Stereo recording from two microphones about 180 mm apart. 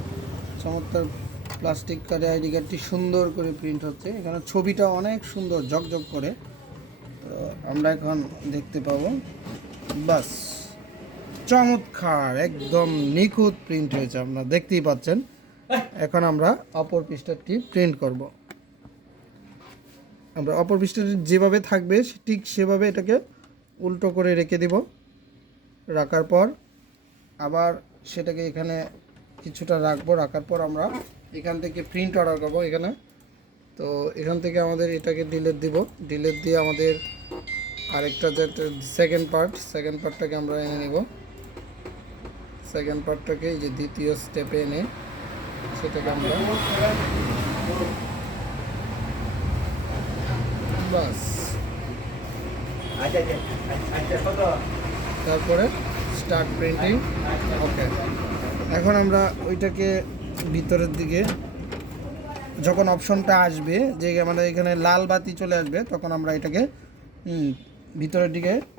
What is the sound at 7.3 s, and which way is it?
Speech, 60° right (ahead or behind).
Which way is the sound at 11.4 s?
65° right (ahead or behind).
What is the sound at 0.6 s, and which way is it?
Speech, 75° right (ahead or behind).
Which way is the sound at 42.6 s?
90° right.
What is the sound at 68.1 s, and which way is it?
Speech, 50° right (ahead or behind).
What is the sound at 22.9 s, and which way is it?
Speech, 80° right.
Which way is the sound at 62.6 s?
75° right (ahead or behind).